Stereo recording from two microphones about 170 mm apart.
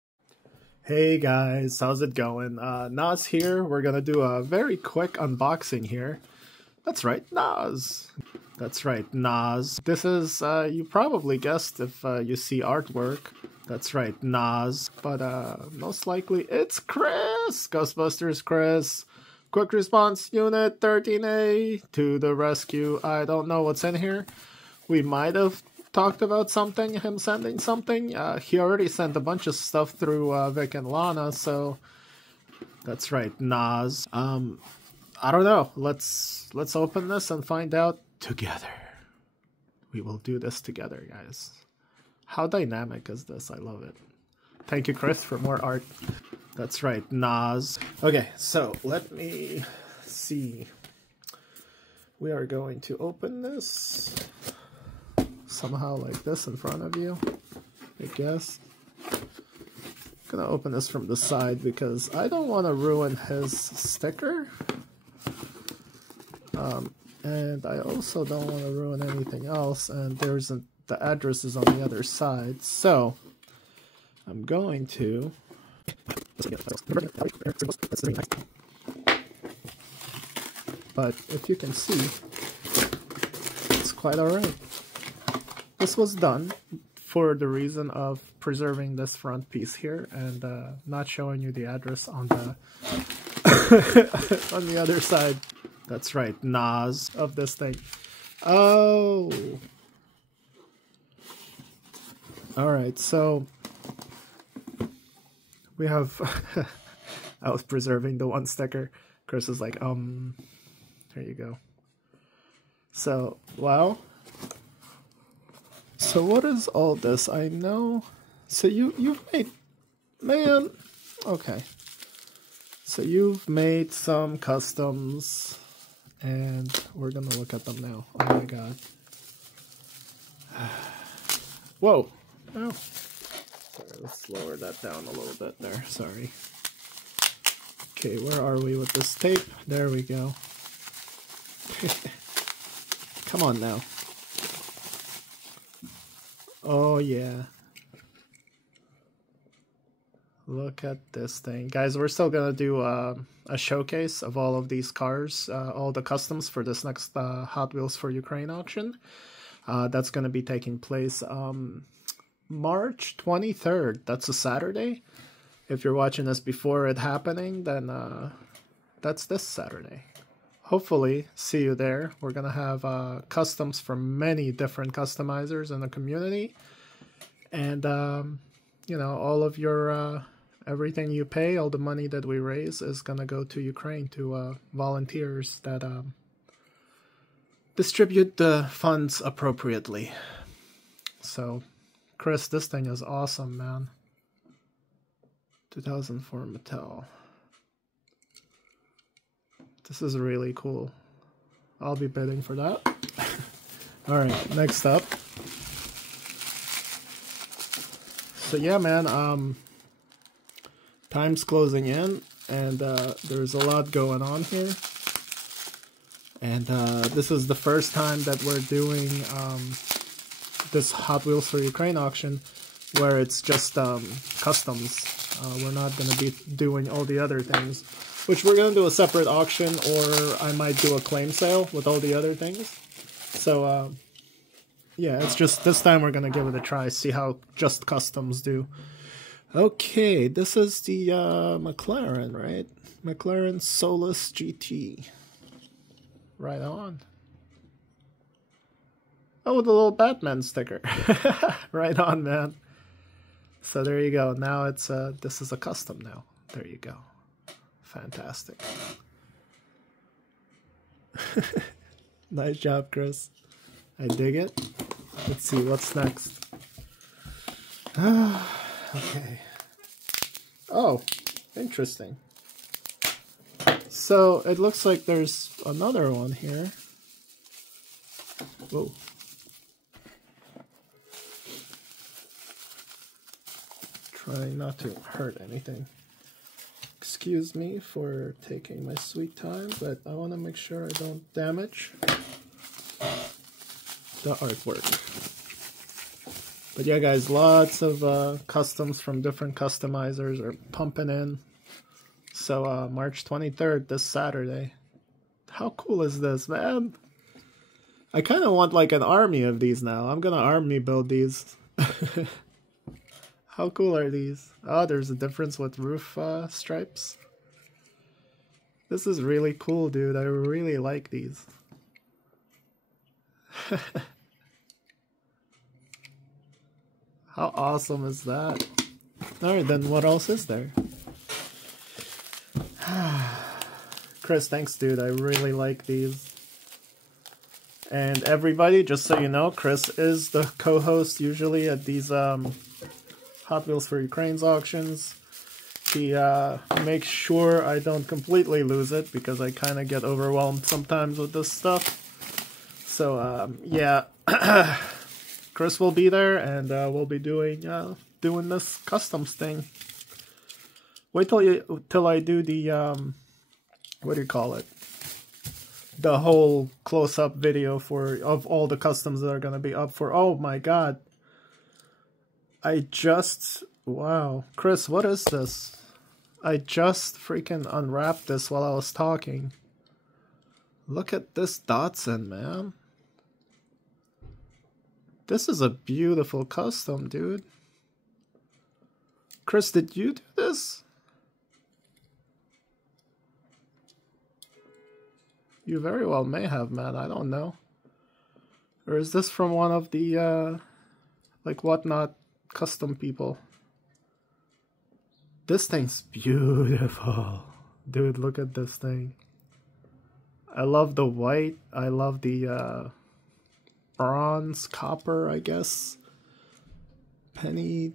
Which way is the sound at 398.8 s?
5° left (ahead or behind).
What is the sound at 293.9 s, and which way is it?
Speech, 30° right (ahead or behind).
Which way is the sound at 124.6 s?
20° right (ahead or behind).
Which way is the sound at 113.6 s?
40° right (ahead or behind).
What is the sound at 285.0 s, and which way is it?
Speech, 20° right (ahead or behind).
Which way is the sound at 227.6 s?
30° right (ahead or behind).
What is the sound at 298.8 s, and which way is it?
Speech, 5° right (ahead or behind).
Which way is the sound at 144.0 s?
10° right (ahead or behind).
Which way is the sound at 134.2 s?
10° right (ahead or behind).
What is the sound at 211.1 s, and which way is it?
Speech, 45° right (ahead or behind).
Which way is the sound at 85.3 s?
20° right (ahead or behind).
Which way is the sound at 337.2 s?
55° right (ahead or behind).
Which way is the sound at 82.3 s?
10° right (ahead or behind).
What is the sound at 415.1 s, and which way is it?
Speech, 35° right (ahead or behind).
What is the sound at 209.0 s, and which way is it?
Speech, 25° right (ahead or behind).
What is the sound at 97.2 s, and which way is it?
Speech, 30° right (ahead or behind).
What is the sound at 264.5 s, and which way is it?
Speech, 20° right (ahead or behind).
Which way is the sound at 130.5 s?
45° right (ahead or behind).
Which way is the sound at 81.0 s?
30° right (ahead or behind).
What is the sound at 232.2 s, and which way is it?
Speech, 35° right (ahead or behind).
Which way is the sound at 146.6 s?
45° right (ahead or behind).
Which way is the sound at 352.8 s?
10° right (ahead or behind).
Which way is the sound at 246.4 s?
5° right (ahead or behind).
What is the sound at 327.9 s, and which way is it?
Speech, 25° right (ahead or behind).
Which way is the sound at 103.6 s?
15° right (ahead or behind).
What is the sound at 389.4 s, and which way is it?
Speech, centre (ahead or behind).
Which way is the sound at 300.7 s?
25° right (ahead or behind).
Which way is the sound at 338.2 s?
15° right (ahead or behind).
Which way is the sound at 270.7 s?
30° right (ahead or behind).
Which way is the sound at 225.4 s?
35° right (ahead or behind).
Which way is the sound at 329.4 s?
45° right (ahead or behind).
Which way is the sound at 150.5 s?
Centre (ahead or behind).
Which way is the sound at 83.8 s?
25° right (ahead or behind).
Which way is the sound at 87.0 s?
10° right (ahead or behind).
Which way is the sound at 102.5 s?
30° right (ahead or behind).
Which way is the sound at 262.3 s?
40° right (ahead or behind).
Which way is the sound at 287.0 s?
30° right (ahead or behind).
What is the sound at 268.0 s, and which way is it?
Gasp, 35° right (ahead or behind).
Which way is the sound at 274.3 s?
35° right (ahead or behind).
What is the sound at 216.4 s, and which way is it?
Speech, 40° right (ahead or behind).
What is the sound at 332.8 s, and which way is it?
Gasp, 15° right (ahead or behind).